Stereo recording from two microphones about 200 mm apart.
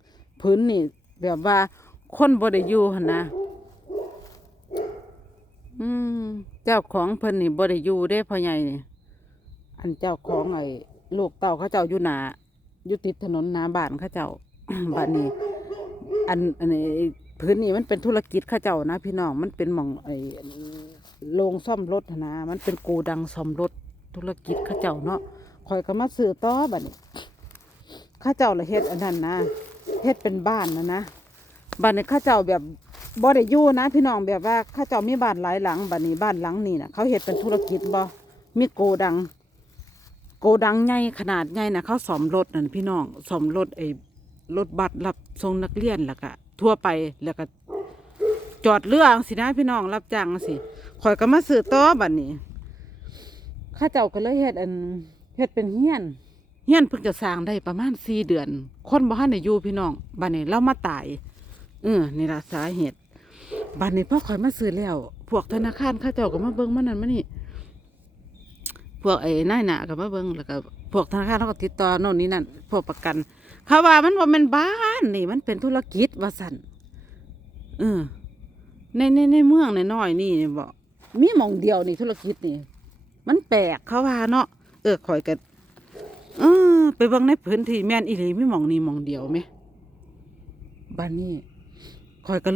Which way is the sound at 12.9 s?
20° left (ahead or behind).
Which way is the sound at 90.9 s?
15° right (ahead or behind).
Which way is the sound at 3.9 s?
30° left (ahead or behind).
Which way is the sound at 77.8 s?
10° right (ahead or behind).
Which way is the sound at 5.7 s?
10° left (ahead or behind).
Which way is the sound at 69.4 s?
Centre (ahead or behind).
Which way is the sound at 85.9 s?
Centre (ahead or behind).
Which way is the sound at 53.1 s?
20° right (ahead or behind).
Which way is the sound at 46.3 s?
5° right (ahead or behind).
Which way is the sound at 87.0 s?
10° right (ahead or behind).